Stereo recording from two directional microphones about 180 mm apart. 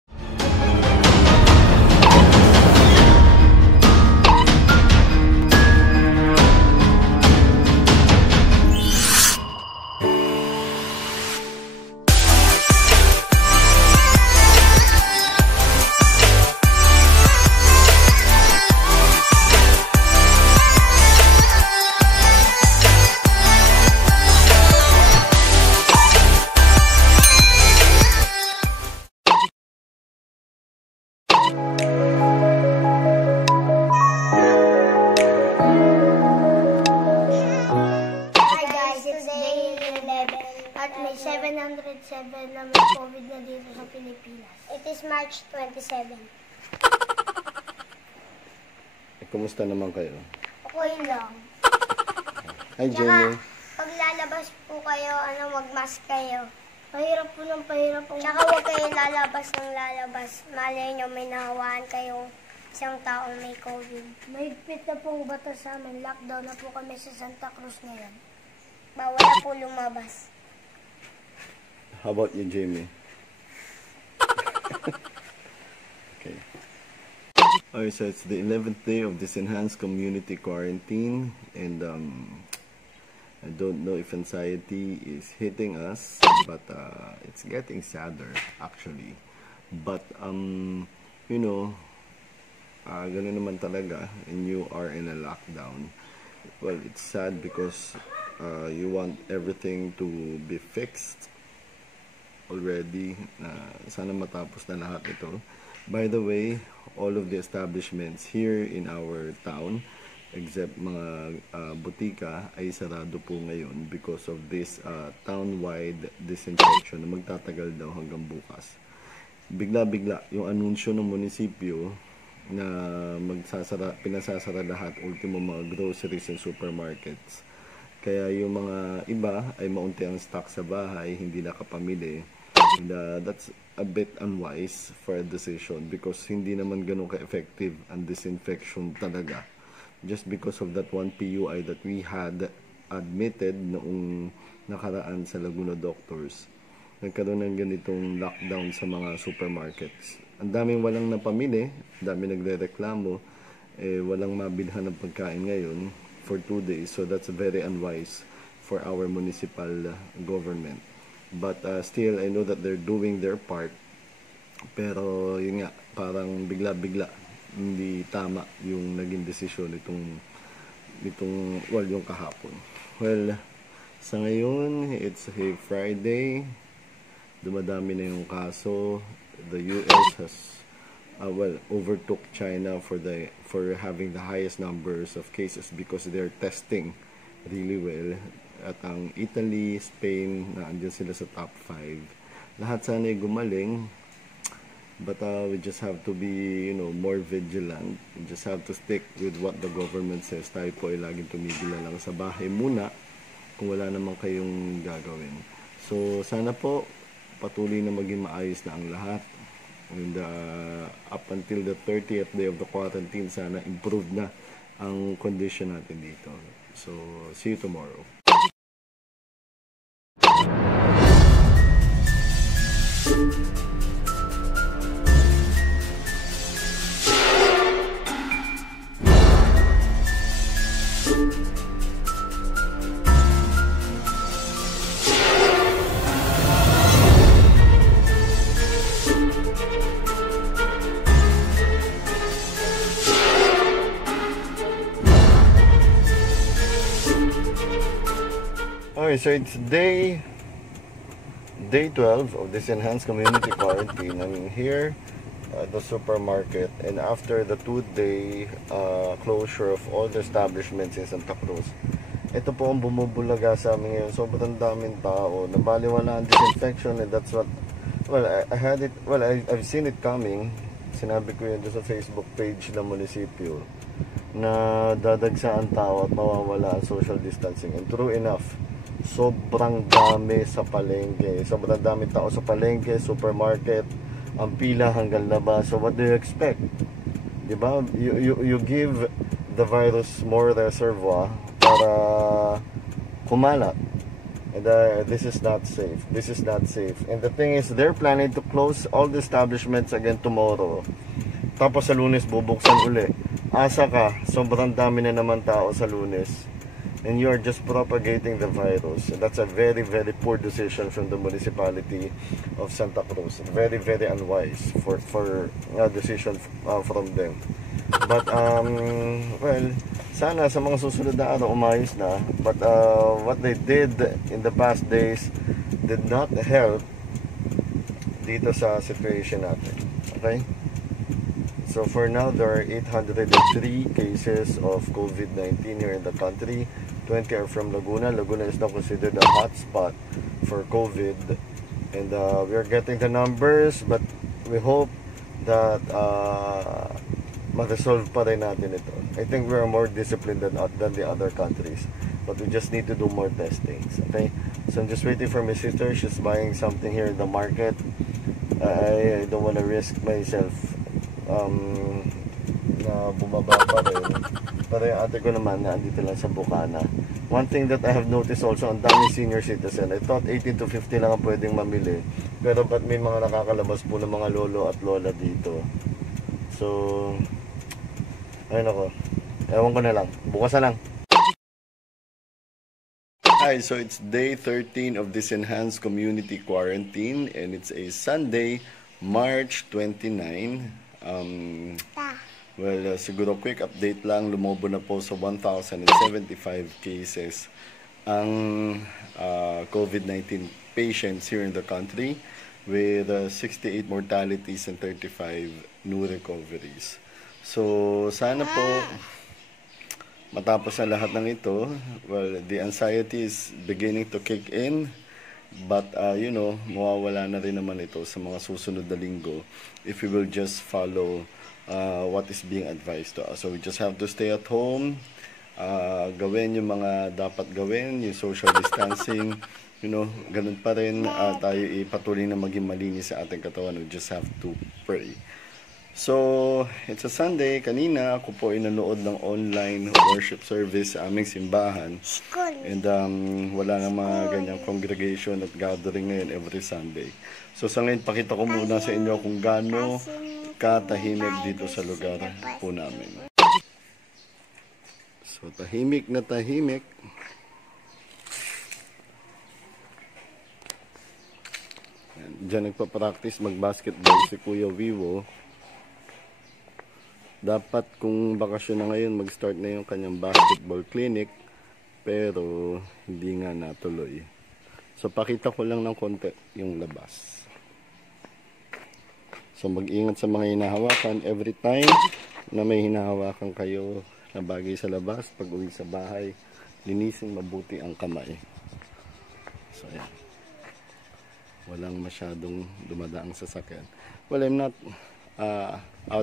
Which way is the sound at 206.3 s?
5° right (ahead or behind).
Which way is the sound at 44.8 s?
20° left (ahead or behind).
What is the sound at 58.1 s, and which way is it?
Speech, centre (ahead or behind).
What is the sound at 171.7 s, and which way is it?
Speech, 5° right (ahead or behind).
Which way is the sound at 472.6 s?
10° right (ahead or behind).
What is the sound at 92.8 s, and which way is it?
Speech, 5° right (ahead or behind).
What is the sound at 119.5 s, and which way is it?
Speech, 5° right (ahead or behind).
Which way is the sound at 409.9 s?
Centre (ahead or behind).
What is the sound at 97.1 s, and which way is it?
Speech, centre (ahead or behind).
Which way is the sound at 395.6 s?
Centre (ahead or behind).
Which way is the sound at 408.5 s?
20° right (ahead or behind).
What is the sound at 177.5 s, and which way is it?
Speech, 5° right (ahead or behind).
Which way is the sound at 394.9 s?
15° left (ahead or behind).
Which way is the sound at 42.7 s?
Centre (ahead or behind).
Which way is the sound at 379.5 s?
5° right (ahead or behind).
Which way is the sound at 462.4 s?
5° right (ahead or behind).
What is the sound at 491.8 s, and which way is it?
Speech, centre (ahead or behind).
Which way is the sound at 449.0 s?
Centre (ahead or behind).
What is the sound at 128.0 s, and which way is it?
Speech, 5° right (ahead or behind).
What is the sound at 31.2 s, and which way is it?
Music, centre (ahead or behind).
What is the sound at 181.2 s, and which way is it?
Speech, 5° right (ahead or behind).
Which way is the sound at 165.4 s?
Centre (ahead or behind).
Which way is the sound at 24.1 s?
Centre (ahead or behind).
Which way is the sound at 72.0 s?
10° right (ahead or behind).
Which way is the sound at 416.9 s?
5° left (ahead or behind).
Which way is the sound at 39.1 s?
15° left (ahead or behind).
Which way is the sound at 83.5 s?
5° right (ahead or behind).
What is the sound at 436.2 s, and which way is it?
Speech, 15° left (ahead or behind).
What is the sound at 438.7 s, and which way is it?
Speech, 15° left (ahead or behind).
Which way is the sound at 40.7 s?
10° right (ahead or behind).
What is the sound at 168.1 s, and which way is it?
Speech, centre (ahead or behind).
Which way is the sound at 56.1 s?
5° left (ahead or behind).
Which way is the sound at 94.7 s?
5° right (ahead or behind).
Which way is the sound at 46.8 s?
Centre (ahead or behind).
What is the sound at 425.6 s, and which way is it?
A man's voice, 5° left (ahead or behind).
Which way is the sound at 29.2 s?
Centre (ahead or behind).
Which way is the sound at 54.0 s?
15° left (ahead or behind).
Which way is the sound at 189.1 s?
5° right (ahead or behind).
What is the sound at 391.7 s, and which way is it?
Speech, 15° right (ahead or behind).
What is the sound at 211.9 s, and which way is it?
Speech, 5° right (ahead or behind).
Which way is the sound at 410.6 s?
Centre (ahead or behind).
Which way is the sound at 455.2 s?
10° right (ahead or behind).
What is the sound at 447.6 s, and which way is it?
Speech, 5° right (ahead or behind).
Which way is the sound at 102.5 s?
5° right (ahead or behind).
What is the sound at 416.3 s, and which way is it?
Speech, 15° left (ahead or behind).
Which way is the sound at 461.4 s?
Centre (ahead or behind).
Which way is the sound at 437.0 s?
Centre (ahead or behind).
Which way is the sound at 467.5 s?
10° right (ahead or behind).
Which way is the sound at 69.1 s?
Centre (ahead or behind).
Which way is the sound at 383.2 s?
Centre (ahead or behind).